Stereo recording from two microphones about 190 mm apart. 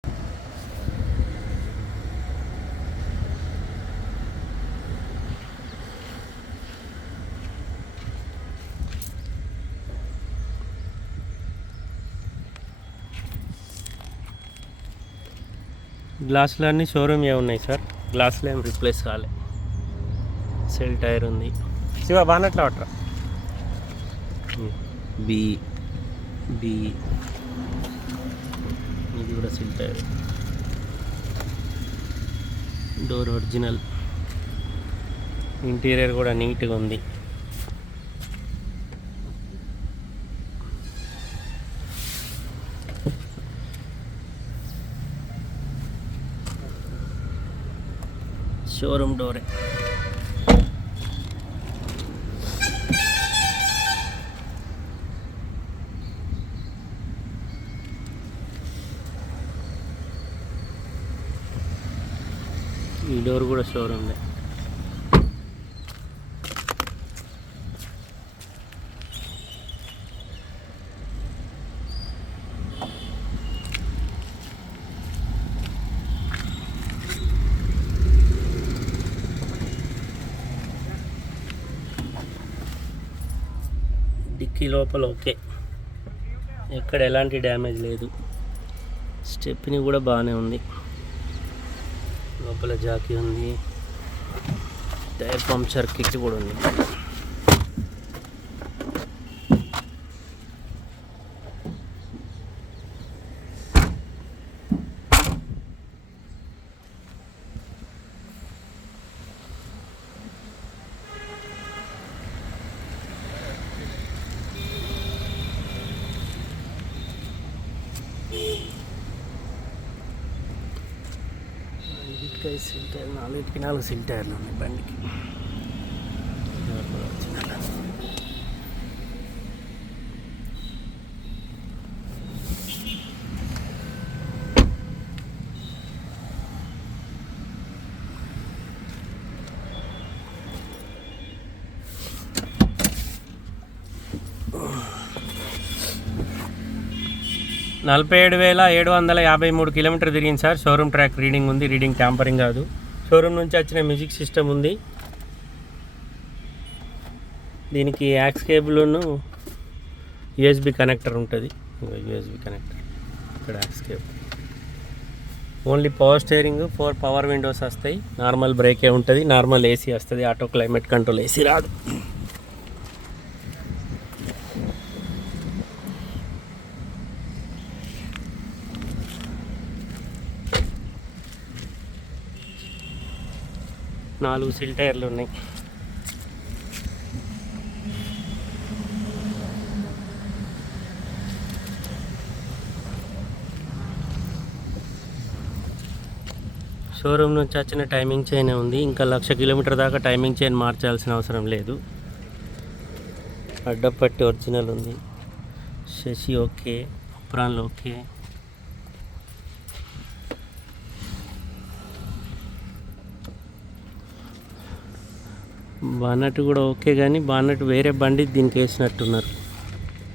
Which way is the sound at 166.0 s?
20° right (ahead or behind).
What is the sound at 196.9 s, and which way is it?
Speech, 5° right (ahead or behind).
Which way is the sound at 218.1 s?
10° right (ahead or behind).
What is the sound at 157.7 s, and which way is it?
Speech, centre (ahead or behind).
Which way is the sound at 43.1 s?
10° right (ahead or behind).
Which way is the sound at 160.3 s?
5° right (ahead or behind).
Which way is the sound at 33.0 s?
5° right (ahead or behind).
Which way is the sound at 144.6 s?
10° right (ahead or behind).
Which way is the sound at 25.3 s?
5° right (ahead or behind).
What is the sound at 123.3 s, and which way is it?
Speech, 10° right (ahead or behind).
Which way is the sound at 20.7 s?
Centre (ahead or behind).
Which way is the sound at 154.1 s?
5° right (ahead or behind).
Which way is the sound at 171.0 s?
35° right (ahead or behind).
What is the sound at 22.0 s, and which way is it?
Speech, 15° right (ahead or behind).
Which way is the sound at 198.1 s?
5° right (ahead or behind).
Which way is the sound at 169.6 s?
5° right (ahead or behind).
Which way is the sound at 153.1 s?
5° left (ahead or behind).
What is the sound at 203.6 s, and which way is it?
Speech, centre (ahead or behind).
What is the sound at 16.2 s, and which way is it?
Speech, 5° right (ahead or behind).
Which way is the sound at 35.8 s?
10° left (ahead or behind).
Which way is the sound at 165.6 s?
5° right (ahead or behind).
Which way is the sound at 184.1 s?
Centre (ahead or behind).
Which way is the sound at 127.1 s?
15° right (ahead or behind).